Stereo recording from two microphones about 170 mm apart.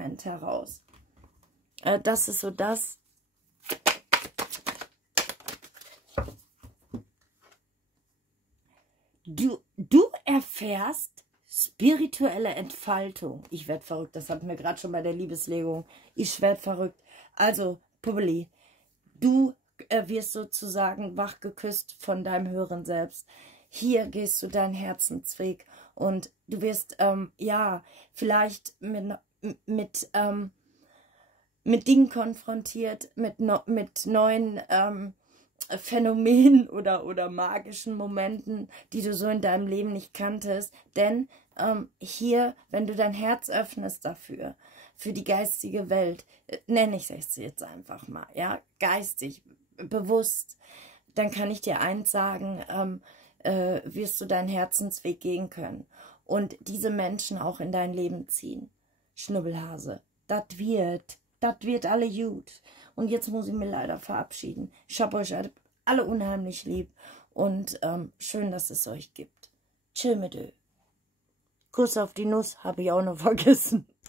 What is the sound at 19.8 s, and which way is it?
Speech, 40° right (ahead or behind).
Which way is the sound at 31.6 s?
40° right (ahead or behind).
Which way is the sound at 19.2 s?
55° right (ahead or behind).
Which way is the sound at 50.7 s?
40° right (ahead or behind).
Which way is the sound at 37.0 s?
50° right (ahead or behind).